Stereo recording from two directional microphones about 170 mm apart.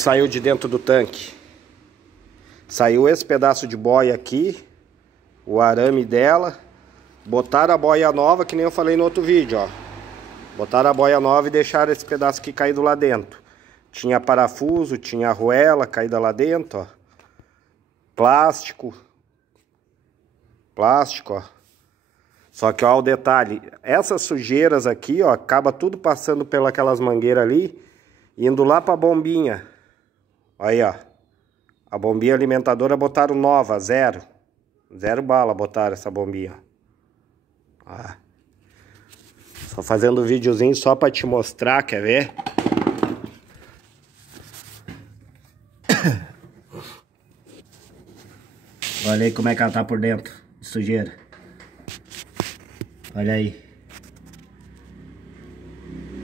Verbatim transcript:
Saiu de dentro do tanque. Saiu esse pedaço de boia aqui, o arame dela. Botaram a boia nova, que nem eu falei no outro vídeo, ó. Botaram a boia nova e deixaram esse pedaço aqui caído lá dentro. Tinha parafuso, tinha arruela caída lá dentro, ó. Plástico. Plástico, ó. Só que, ó, o detalhe. Essas sujeiras aqui, ó, acaba tudo passando pelas mangueiras ali, indo lá pra bombinha. Aí, ó. A bombinha alimentadora botaram nova, zero. Zero bala botaram essa bombinha. Ah. Só fazendo um videozinho só pra te mostrar, quer ver? Olha aí como é que ela tá por dentro, de sujeira. Olha aí.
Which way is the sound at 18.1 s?
5° left (ahead or behind).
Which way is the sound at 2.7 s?
10° left (ahead or behind).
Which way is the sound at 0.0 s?
15° left (ahead or behind).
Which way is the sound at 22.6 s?
5° left (ahead or behind).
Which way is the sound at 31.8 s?
5° left (ahead or behind).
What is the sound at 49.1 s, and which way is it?
Speech, 35° right (ahead or behind).